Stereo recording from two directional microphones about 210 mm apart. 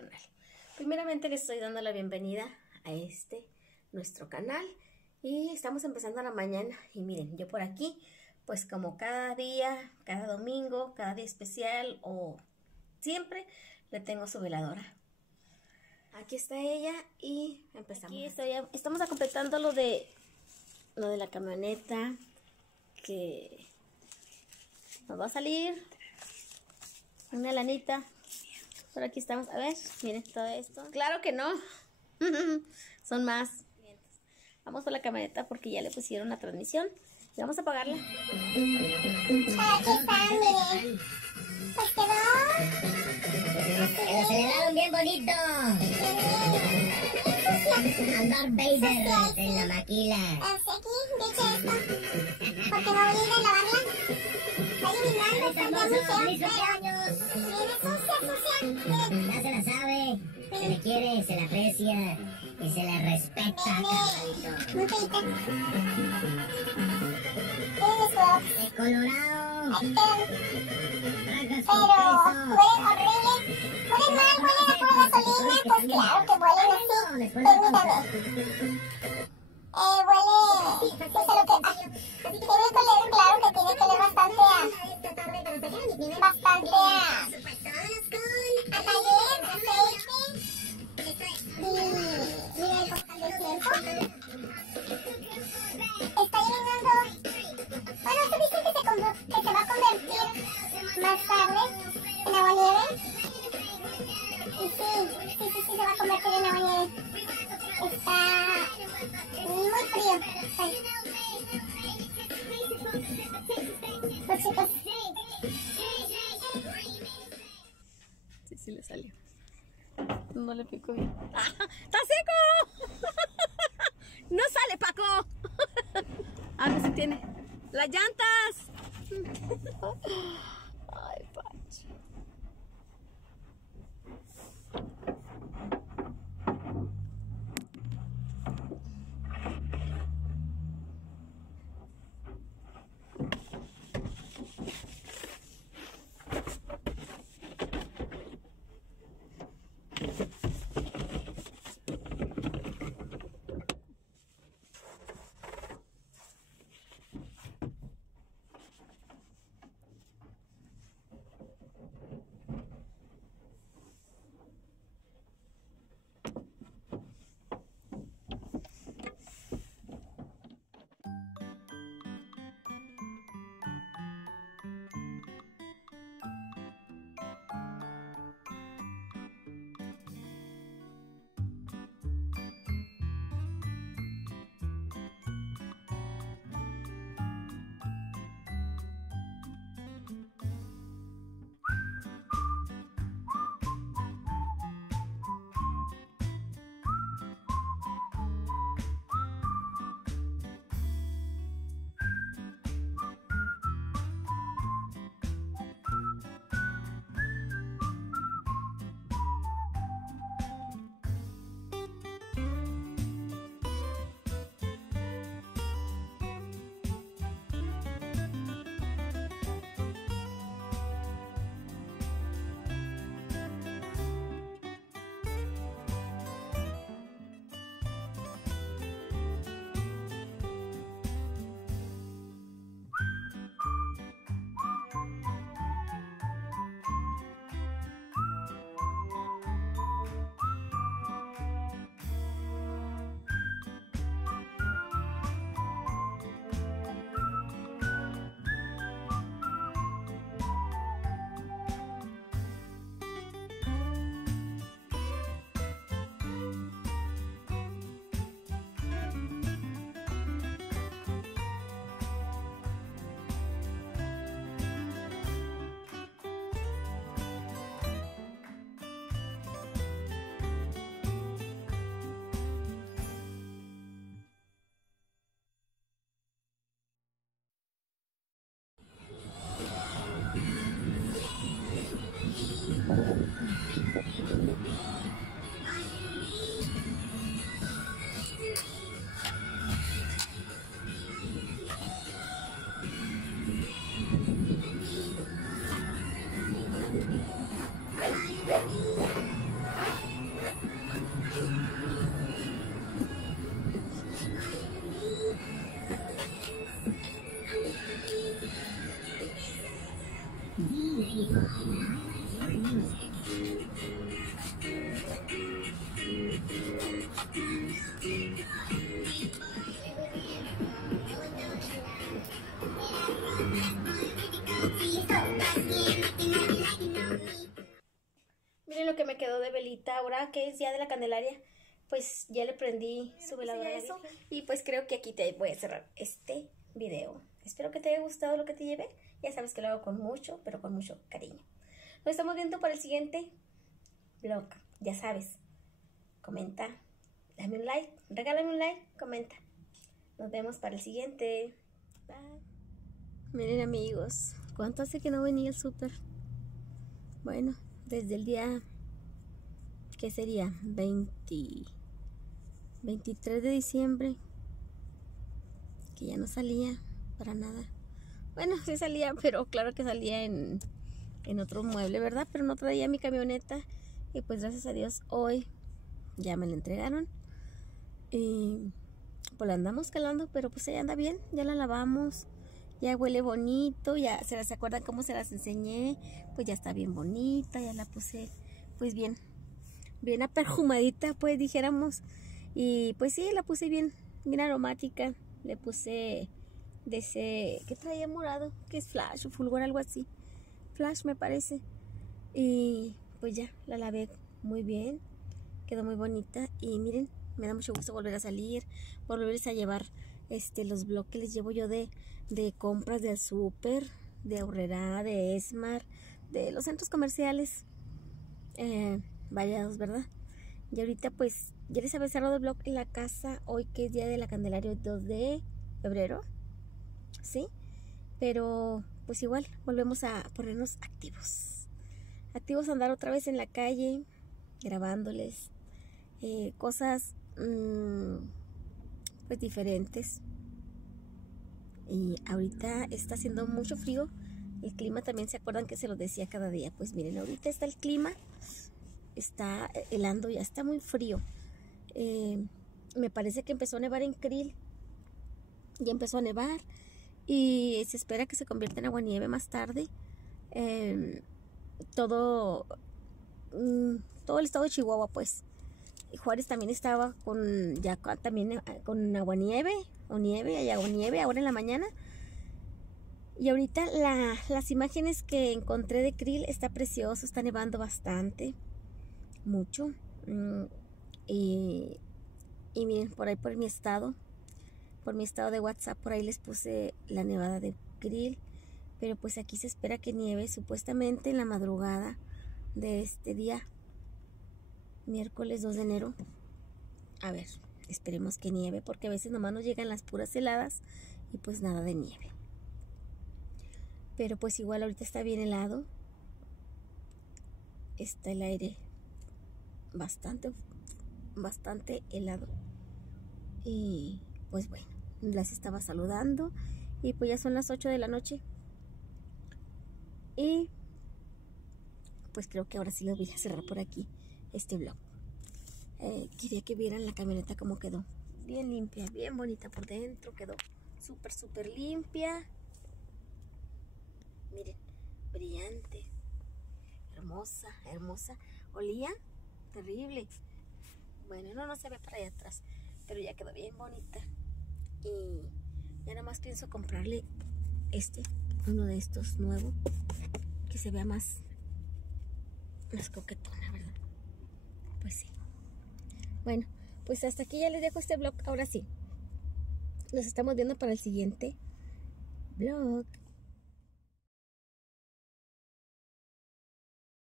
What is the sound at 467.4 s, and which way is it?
A woman's voice, 5° left (ahead or behind).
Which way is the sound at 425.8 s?
5° right (ahead or behind).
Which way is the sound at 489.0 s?
Centre (ahead or behind).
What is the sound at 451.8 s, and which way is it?
A woman's voice, 10° right (ahead or behind).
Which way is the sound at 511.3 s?
10° left (ahead or behind).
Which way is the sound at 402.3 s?
10° right (ahead or behind).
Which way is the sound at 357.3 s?
Centre (ahead or behind).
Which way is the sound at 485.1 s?
5° right (ahead or behind).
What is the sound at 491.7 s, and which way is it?
A woman's voice, 10° left (ahead or behind).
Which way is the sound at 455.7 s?
10° right (ahead or behind).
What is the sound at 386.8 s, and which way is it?
A woman's voice, centre (ahead or behind).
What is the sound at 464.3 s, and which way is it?
A woman's voice, 5° right (ahead or behind).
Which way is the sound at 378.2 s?
10° right (ahead or behind).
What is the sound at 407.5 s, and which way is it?
A woman's voice, centre (ahead or behind).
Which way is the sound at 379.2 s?
5° right (ahead or behind).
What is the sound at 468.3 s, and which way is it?
Speech, 10° left (ahead or behind).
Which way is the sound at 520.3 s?
10° right (ahead or behind).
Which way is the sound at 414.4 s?
Centre (ahead or behind).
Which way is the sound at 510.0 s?
Centre (ahead or behind).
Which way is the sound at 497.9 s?
Centre (ahead or behind).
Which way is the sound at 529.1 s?
5° right (ahead or behind).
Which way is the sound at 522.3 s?
5° right (ahead or behind).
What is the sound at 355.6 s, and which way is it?
Speech, 5° left (ahead or behind).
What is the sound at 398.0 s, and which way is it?
A woman's voice, 5° left (ahead or behind).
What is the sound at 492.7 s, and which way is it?
Speech, 5° right (ahead or behind).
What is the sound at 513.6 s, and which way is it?
A woman's voice, centre (ahead or behind).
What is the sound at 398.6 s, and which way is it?
A woman's voice, 10° right (ahead or behind).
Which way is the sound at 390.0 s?
15° right (ahead or behind).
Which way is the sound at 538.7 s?
5° left (ahead or behind).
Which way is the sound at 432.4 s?
5° right (ahead or behind).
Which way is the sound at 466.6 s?
Centre (ahead or behind).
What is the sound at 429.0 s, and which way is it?
Speech, 5° right (ahead or behind).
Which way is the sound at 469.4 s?
Centre (ahead or behind).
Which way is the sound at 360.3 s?
Centre (ahead or behind).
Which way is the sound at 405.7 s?
5° right (ahead or behind).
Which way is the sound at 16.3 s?
Centre (ahead or behind).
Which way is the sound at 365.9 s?
Centre (ahead or behind).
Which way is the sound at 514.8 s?
10° right (ahead or behind).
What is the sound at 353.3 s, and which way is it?
Speech, 5° right (ahead or behind).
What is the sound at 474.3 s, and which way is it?
Speech, centre (ahead or behind).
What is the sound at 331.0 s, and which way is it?
A woman's voice, 10° left (ahead or behind).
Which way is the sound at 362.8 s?
Centre (ahead or behind).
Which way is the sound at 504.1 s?
Centre (ahead or behind).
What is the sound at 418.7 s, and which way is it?
A woman's voice, 5° right (ahead or behind).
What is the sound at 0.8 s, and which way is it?
A woman's voice, 10° left (ahead or behind).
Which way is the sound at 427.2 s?
Centre (ahead or behind).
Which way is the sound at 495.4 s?
Centre (ahead or behind).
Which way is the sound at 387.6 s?
35° left (ahead or behind).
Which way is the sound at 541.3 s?
10° left (ahead or behind).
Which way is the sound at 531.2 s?
5° right (ahead or behind).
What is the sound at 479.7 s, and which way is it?
Speech, 5° left (ahead or behind).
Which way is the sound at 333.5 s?
10° right (ahead or behind).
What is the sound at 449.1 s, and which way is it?
A woman's voice, 5° right (ahead or behind).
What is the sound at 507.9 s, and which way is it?
A woman's voice, centre (ahead or behind).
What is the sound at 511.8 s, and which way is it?
A woman's voice, 5° right (ahead or behind).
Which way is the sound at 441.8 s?
10° left (ahead or behind).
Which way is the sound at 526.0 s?
10° right (ahead or behind).